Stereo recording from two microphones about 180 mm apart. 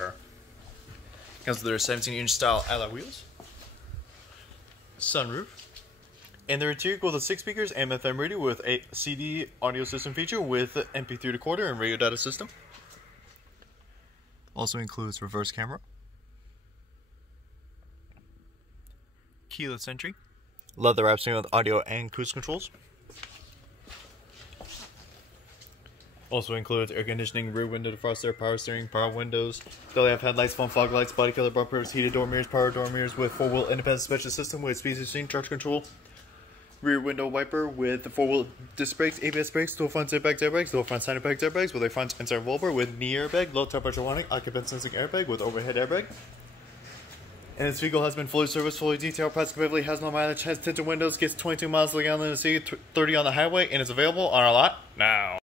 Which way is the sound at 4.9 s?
10° left (ahead or behind).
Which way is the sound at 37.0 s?
5° right (ahead or behind).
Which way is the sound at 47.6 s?
15° left (ahead or behind).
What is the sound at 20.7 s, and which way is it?
Speech, 40° right (ahead or behind).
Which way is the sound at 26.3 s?
10° left (ahead or behind).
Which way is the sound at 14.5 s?
25° right (ahead or behind).